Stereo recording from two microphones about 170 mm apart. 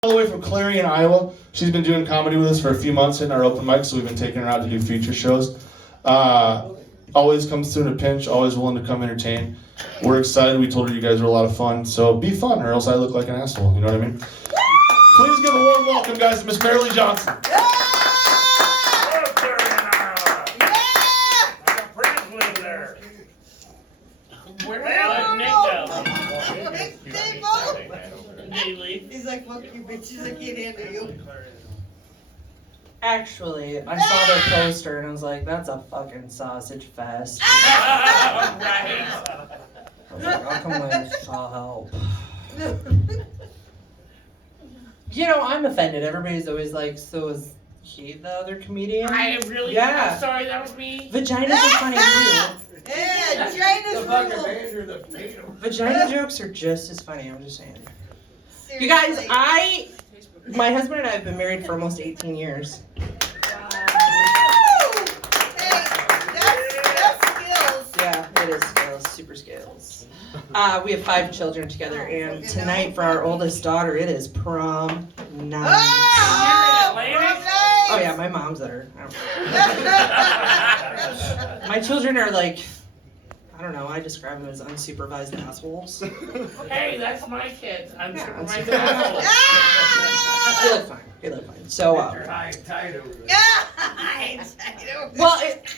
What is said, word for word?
All the way from Clarion, Iowa. She's been doing comedy with us for a few months in our open mic, so we've been taking her out to do feature shows. Uh, always comes through in a pinch, always willing to come entertain. We're excited. We told her you guys are a lot of fun, so be fun or else I look like an asshole, you know what I mean? Please give a warm welcome, guys, to Miss Marilee Johnson. Yeah! I got friends live there. Where are Nick down? He's like, fuck you, bitches, I can't handle you. Actually, I saw their poster and I was like, that's a fucking sausage fest. Right. I was like, I'll come with, I'll help. You know, I'm offended. Everybody's always like, so is he the other comedian? I really, yeah. I'm sorry, that was me. Vaginas are funny too. Yeah, vaginas Vagina jokes are just as funny, I'm just saying. You guys, I, my husband and I have been married for almost eighteen years. Wow. Hey, that's, that's skills. Yeah, it is skills, super skills. Uh, we have five children together, and tonight for our oldest daughter, it is prom night. Oh, prom night. Oh yeah, my mom's there. My children are like, I don't know, I describe them as unsupervised assholes. Hey, that's my kids. Unsupervised yeah, assholes. Ah! They look fine. They look fine. So, uh. Yeah! Well, it,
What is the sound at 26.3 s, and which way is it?
Music, 35° left (ahead or behind).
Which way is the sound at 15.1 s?
10° left (ahead or behind).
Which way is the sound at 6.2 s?
10° left (ahead or behind).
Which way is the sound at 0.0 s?
10° left (ahead or behind).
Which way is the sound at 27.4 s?
10° left (ahead or behind).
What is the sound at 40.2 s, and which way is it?
A woman's voice, 10° left (ahead or behind).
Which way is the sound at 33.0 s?
10° left (ahead or behind).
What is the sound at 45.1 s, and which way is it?
A woman's voice, 10° left (ahead or behind).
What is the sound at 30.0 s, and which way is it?
A woman's voice, 10° left (ahead or behind).